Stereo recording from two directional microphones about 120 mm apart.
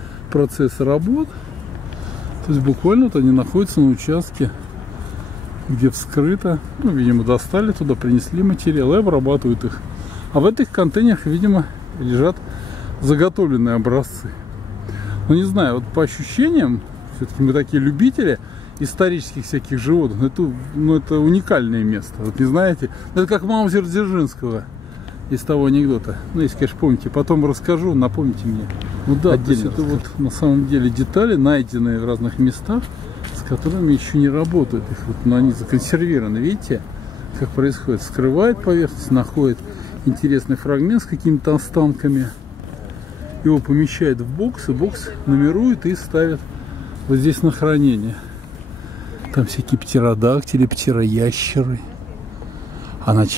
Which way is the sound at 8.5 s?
20° right (ahead or behind).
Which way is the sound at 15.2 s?
55° right (ahead or behind).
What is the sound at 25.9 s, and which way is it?
Speech, 30° right (ahead or behind).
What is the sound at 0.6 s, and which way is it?
Speech, centre (ahead or behind).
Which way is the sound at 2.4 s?
10° right (ahead or behind).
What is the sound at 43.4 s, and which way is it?
Speech, 25° right (ahead or behind).